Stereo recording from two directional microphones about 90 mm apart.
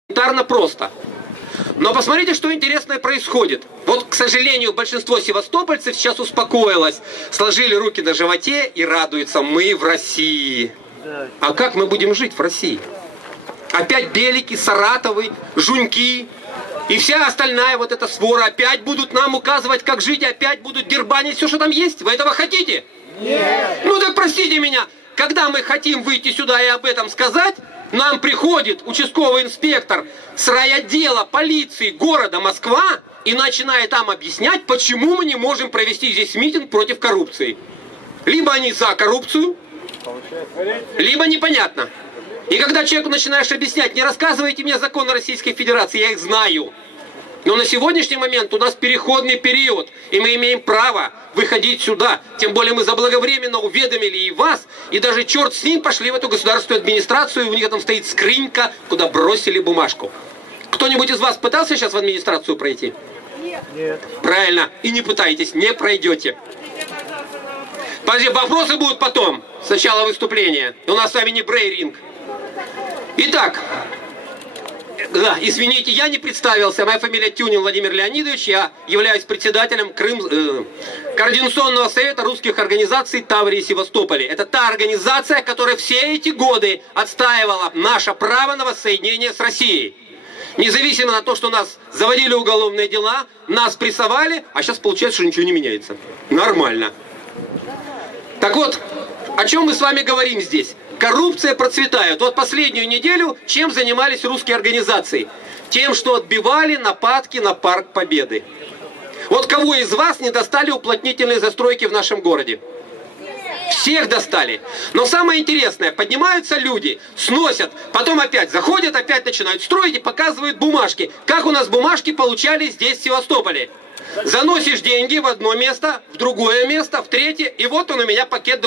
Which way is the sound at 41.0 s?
15° right (ahead or behind).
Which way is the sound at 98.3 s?
15° right (ahead or behind).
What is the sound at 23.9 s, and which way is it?
A man's voice, 15° right (ahead or behind).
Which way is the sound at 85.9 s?
15° right (ahead or behind).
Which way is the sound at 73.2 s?
15° right (ahead or behind).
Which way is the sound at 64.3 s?
15° right (ahead or behind).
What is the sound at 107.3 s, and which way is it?
Speech, 15° right (ahead or behind).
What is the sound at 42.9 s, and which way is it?
Speech, 15° right (ahead or behind).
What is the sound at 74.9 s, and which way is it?
A man's voice, 20° right (ahead or behind).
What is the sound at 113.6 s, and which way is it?
Speech, 15° right (ahead or behind).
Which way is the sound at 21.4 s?
15° right (ahead or behind).